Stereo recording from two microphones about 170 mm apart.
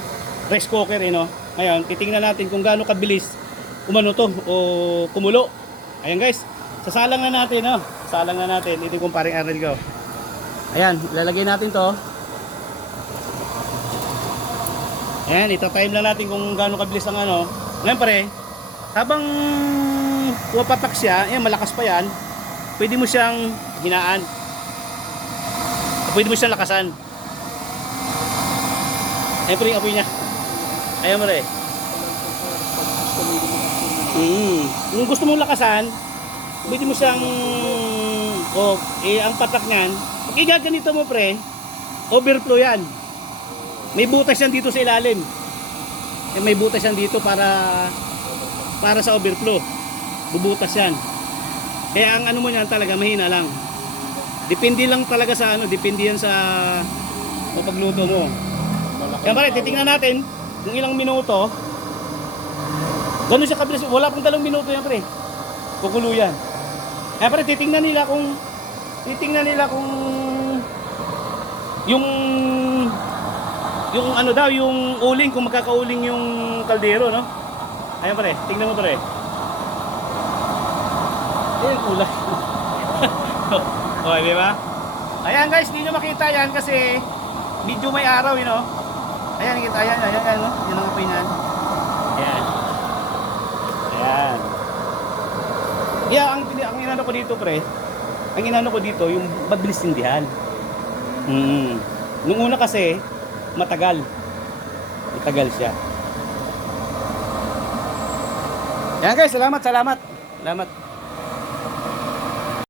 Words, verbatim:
rice cooker, eh, no? Ngayon, titingnan natin kung gaano kabilis umano to o kumulo. Ayan guys, sasalang na natin, no? Sasalang na natin. Ito kung paring Arnel ko. Ayan, ilalagay natin to. Ayan, ita-time lang natin kung gaano kabilis ang ano. Ngayon pare, habang pumapatak siya, ayan, malakas pa yan, pwede mo siyang hinaan. Pwede mo siyang lakasan. Ayan pare, apoy niya. Ayan mo rin. Mm. Kung gusto mong lakasan, pwede mo siyang oh, eh, ang patak niyan, pag igaganito mo pre, overflow yan. May butas yan dito sa ilalim. Eh, may butas yan dito para para sa overflow. Bubutas yan. Kaya ang ano mo niyan talaga mahina lang. Depende lang talaga sa ano, depende yan sa o pagluto mo. Kaya pare, titingnan natin kung ilang minuto. Gano'n siya kabilis. Wala pang dalawang minuto yan pre. Kukulo yan. Kaya pare, titingnan nila kung titingnan nila kung yung yung ano daw, yung uling, kung magkakauling yung kaldero, no? Ayan pare, tingnan mo pare. Ayan, kulay. O, di ba? Ayan guys, hindi nyo makita yan kasi medyo may araw, you know? Ayan, nakita, ayan, ayan, ayan, no? Yan ang apoy niyan. Ayan. Ayan. Yeah, ang, ang inano ko dito, pre, ang inano ko dito, yung mabilis tindihan. Hmm. Nung una kasi, matagal. Matagal siya. Ayan guys, salamat, salamat. Salamat.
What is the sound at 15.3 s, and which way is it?
Speech, 45° left (ahead or behind).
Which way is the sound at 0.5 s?
30° left (ahead or behind).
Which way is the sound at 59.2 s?
60° left (ahead or behind).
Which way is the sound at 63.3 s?
30° left (ahead or behind).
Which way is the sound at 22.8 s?
25° left (ahead or behind).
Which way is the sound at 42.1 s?
60° left (ahead or behind).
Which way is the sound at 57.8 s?
70° left (ahead or behind).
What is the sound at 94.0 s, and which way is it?
Vehicle, 25° left (ahead or behind).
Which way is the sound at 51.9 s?
55° left (ahead or behind).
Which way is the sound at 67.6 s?
30° left (ahead or behind).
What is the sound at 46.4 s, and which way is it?
Speech, 65° left (ahead or behind).